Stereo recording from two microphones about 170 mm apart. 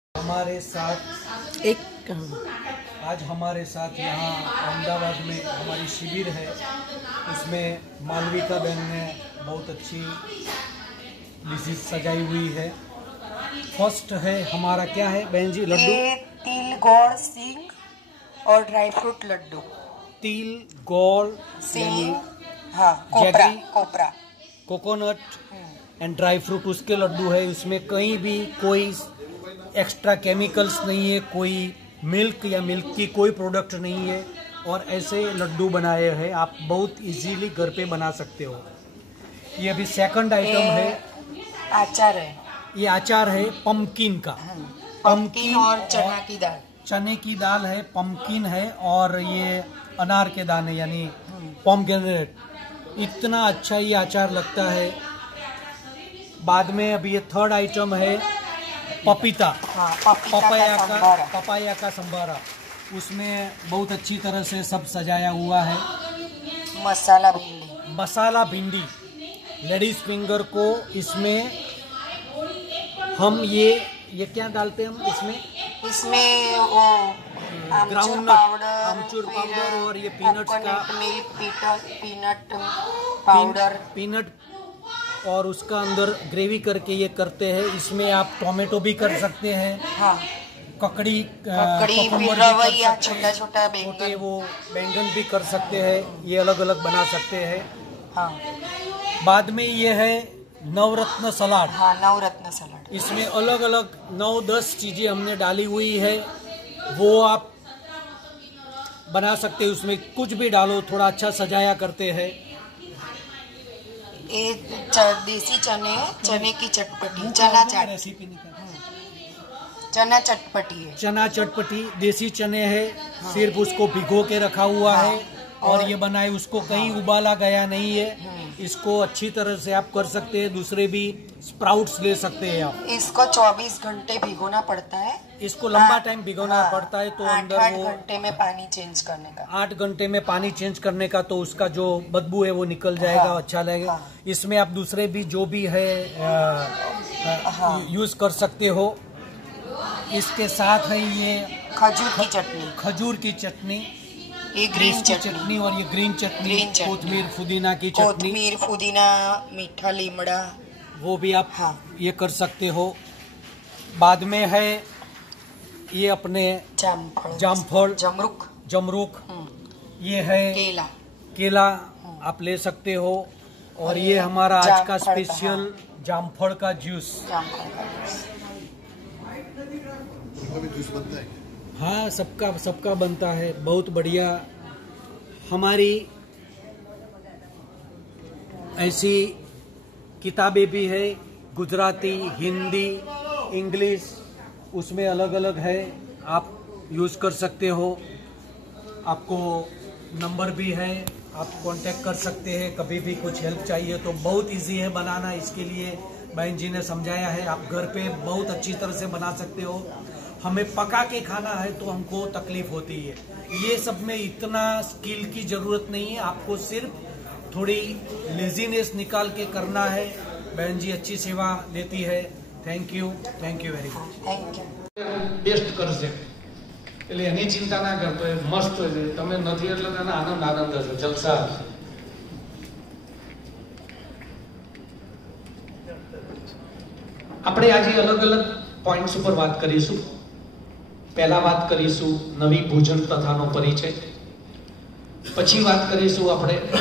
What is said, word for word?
हमारे साथ एक आज हमारे साथ यहाँ अहमदाबाद में हमारी शिविर है, उसमें मालविका बहन ने बहुत अच्छी डिशेज सजाई हुई है। फर्स्ट है हमारा क्या है बहन जी? लड्डू, तिल गोड़ सिंग और ड्राई फ्रूट लड्डू। तिल गोड़ सिंग, हाँ, कोपरा, कोपरा कोकोनट एंड ड्राई फ्रूट उसके लड्डू है। इसमें कहीं भी कोई एक्स्ट्रा केमिकल्स नहीं है, कोई मिल्क या मिल्क की कोई प्रोडक्ट नहीं है, और ऐसे लड्डू बनाए हैं आप बहुत इजीली घर पे बना सकते हो। ये अभी सेकंड आइटम है, अचार है। ये अचार है पम्पकिन का, पम्पकिन और चना की दाल, चने की दाल है, पम्पकिन है और ये अनार के दाने यानी पोमग्रेनेट। इतना अच्छा ये अचार लगता है। बाद में अभी ये थर्ड आइटम है पपीता, हाँ, पपाया का पपाया का संभारा। उसमें बहुत अच्छी तरह से सब सजाया हुआ है। मसाला भिंडी, मसाला भिंडी लेडीज फिंगर को इसमें हम ये ये क्या डालते हैं हम इसमें? इसमें वो ग्राउंड पाउडर, आमचूर पाउडर और ये पीनट्स का मिल्क, पीनट पाउडर, पीनट और उसका अंदर ग्रेवी करके ये करते हैं। इसमें आप टोमेटो भी कर सकते हैं, हाँ, ककड़ी, ककड़ी रवैया, छोटा छोटा छोटे वो बैंगन भी कर सकते हैं। ये अलग अलग बना सकते हैं, हाँ। बाद में ये है नवरत्न सलाद, हाँ, नवरत्न सलाद। इसमें अलग अलग नौ दस चीजें हमने डाली हुई है, वो आप बना सकते हैं। उसमें कुछ भी डालो, थोड़ा अच्छा सजाया करते हैं। ये देसी चने, चने की चटपटी, चना रेसिपी चना चटपटी है, चना चटपटी देसी चने है, हाँ। सिर्फ उसको भिगो के रखा हुआ, हाँ, है और, और ये बनाए, उसको कहीं, हाँ, उबाला गया नहीं है। इसको अच्छी तरह से आप कर सकते हैं। दूसरे भी स्प्राउट्स ले सकते हैं आप। इसको चौबीस घंटे भिगोना पड़ता है, इसको लंबा टाइम भिगोना, हाँ, पड़ता है। तो अंदर आठ घंटे में पानी चेंज करने का, आठ घंटे में पानी चेंज करने का, तो उसका जो बदबू है वो निकल जाएगा, हाँ, अच्छा लगेगा, हाँ। इसमें आप दूसरे भी जो भी है आ, हाँ, यूज कर सकते हो। इसके साथ है ये खजूर की चटनी, खजूर की चटनी, ये ग्रीन चटनी और ये ग्रीन चटनी, कोथमीर पुदीना की चटनी, कोथमीर पुदीना, मीठा लीमड़ा, वो भी आप, हाँ, ये कर सकते हो। बाद में है ये अपने जामफल, जामफल जमरुख, जमरुख, ये है केला, केला आप ले सकते हो। और ये हमारा आज का स्पेशल जामफल का जूस, जूस बनता है, हाँ, सबका सबका बनता है, बहुत बढ़िया। हमारी ऐसी किताबें भी है, गुजराती, हिंदी, इंग्लिश, उसमें अलग अलग है, आप यूज़ कर सकते हो। आपको नंबर भी है, आप कांटेक्ट कर सकते हैं। कभी भी कुछ हेल्प चाहिए तो बहुत इजी है बनाना, इसके लिए बहन जी ने समझाया है। आप घर पे बहुत अच्छी तरह से बना सकते हो। हमें पका के खाना है तो हमको तकलीफ होती है। ये सब में इतना स्किल की जरूरत नहीं है, आपको सिर्फ थोड़ी लेजीनेस निकाल के करना है। बहन जी अच्छी सेवा देती है। Thank you, thank you very much. Thank you. Best करશે એટલે એની ચિંતા ના કરતો, એ મસ્ત છે। તમે નથી એટલે તને આનંદ આનંદ હશે, જલસા હશે। આપણે આજે અલગ અલગ પોઈન્ટ્સ ઉપર વાત કરીશું। પહેલા વાત કરીશું નવી ભોજન પ્રથાનો પરિચય, પછી વાત કરીશું આપણે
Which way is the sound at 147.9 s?
30° left (ahead or behind).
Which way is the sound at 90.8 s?
25° left (ahead or behind).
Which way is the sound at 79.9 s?
30° left (ahead or behind).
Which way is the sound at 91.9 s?
45° left (ahead or behind).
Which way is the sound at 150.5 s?
20° left (ahead or behind).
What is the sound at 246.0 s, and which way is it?
Speech, 5° left (ahead or behind).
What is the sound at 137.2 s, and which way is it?
A woman's voice, 45° left (ahead or behind).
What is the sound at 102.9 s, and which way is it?
A man's voice, 30° left (ahead or behind).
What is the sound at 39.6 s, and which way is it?
A man's voice, 15° left (ahead or behind).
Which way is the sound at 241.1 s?
10° left (ahead or behind).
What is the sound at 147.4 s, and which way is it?
A woman's voice, 40° left (ahead or behind).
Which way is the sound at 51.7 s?
30° left (ahead or behind).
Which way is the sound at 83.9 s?
30° left (ahead or behind).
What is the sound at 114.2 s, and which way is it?
A woman's voice, 35° left (ahead or behind).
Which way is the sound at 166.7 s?
35° left (ahead or behind).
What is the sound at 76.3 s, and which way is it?
Speech, 45° left (ahead or behind).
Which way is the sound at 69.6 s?
35° left (ahead or behind).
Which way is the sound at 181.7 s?
40° left (ahead or behind).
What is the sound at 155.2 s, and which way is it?
Speech, 30° left (ahead or behind).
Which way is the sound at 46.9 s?
25° left (ahead or behind).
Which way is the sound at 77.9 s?
35° left (ahead or behind).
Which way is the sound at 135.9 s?
30° left (ahead or behind).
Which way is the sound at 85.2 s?
30° left (ahead or behind).